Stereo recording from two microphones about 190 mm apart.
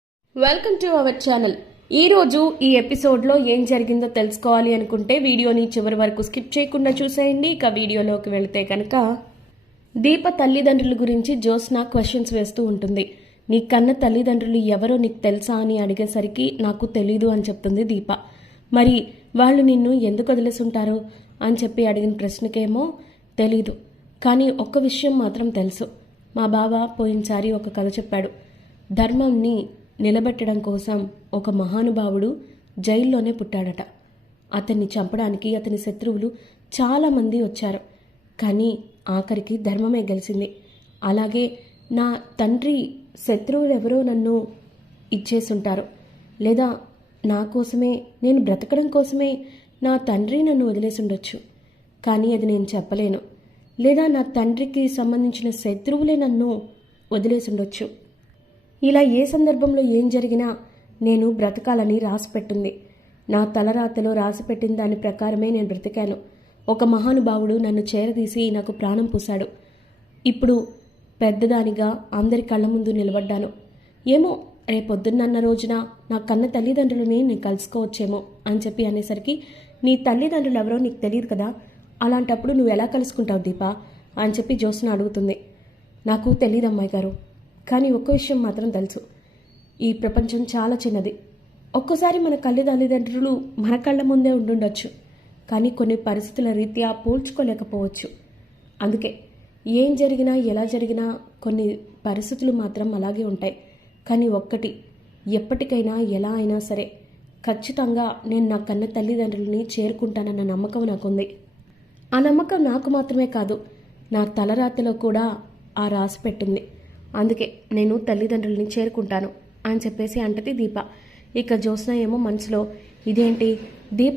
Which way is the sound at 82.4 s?
25° left (ahead or behind).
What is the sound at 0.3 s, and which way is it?
A woman's voice, 15° right (ahead or behind).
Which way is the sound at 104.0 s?
20° left (ahead or behind).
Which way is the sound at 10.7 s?
30° left (ahead or behind).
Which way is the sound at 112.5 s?
20° left (ahead or behind).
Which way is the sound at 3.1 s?
15° left (ahead or behind).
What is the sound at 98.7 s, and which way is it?
A woman's voice, 10° left (ahead or behind).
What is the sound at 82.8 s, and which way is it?
A woman's voice, 25° left (ahead or behind).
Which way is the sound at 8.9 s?
20° right (ahead or behind).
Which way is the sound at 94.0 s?
15° left (ahead or behind).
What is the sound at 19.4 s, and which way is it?
A woman's voice, 30° left (ahead or behind).